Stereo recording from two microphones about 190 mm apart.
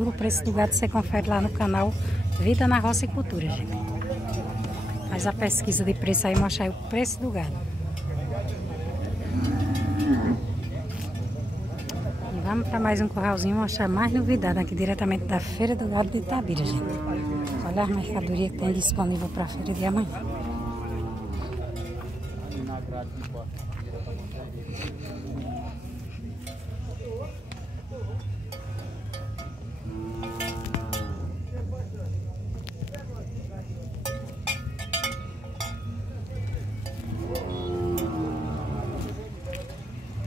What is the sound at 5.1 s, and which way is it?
Speech, centre (ahead or behind).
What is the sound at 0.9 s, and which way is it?
Speech, centre (ahead or behind).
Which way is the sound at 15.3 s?
20° right (ahead or behind).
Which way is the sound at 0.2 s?
15° right (ahead or behind).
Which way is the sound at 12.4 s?
5° right (ahead or behind).